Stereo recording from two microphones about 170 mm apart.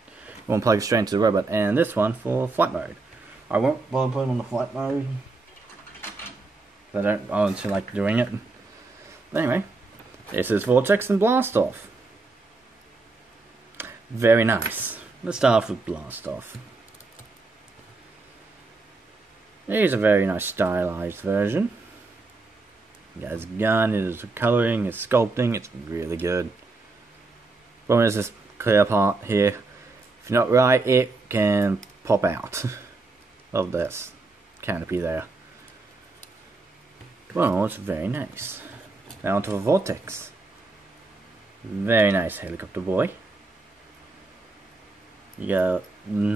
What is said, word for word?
You want to plug it straight into the robot, and this one for flight mode. I won't bother putting on the flight mode. I don't I don't like doing it. But anyway, this is Vortex and Blast Off. Very nice. Let's start off with Blast Off. Here's a very nice stylized version. It has a gun, it is coloring, it's sculpting, it's really good. Problem is this clear part here. If you're not right, it can pop out of this canopy there. Well, it's very nice. Now onto a Vortex. Very nice helicopter boy. You got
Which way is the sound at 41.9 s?
10° right (ahead or behind).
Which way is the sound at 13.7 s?
15° right (ahead or behind).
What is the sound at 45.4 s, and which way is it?
Speech, 10° right (ahead or behind).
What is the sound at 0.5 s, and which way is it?
Speech, 20° right (ahead or behind).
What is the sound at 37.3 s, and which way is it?
Speech, 10° right (ahead or behind).